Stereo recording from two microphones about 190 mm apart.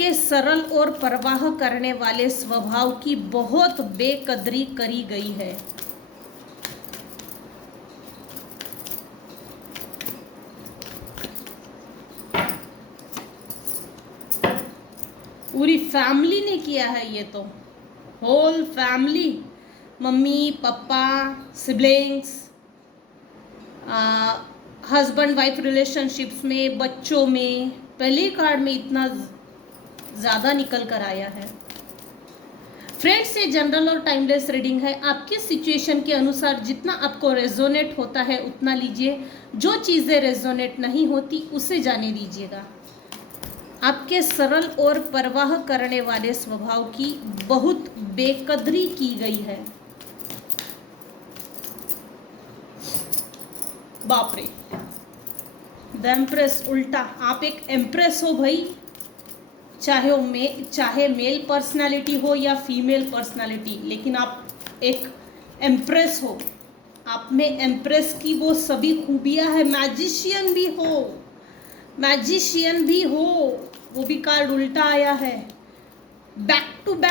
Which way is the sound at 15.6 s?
65° left (ahead or behind).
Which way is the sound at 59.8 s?
65° left (ahead or behind).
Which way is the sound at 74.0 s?
65° left (ahead or behind).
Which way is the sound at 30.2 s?
65° left (ahead or behind).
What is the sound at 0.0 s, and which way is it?
A woman's voice, 65° left (ahead or behind).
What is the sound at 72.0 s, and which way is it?
A woman's voice, 65° left (ahead or behind).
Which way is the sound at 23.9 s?
65° left (ahead or behind).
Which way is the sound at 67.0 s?
65° left (ahead or behind).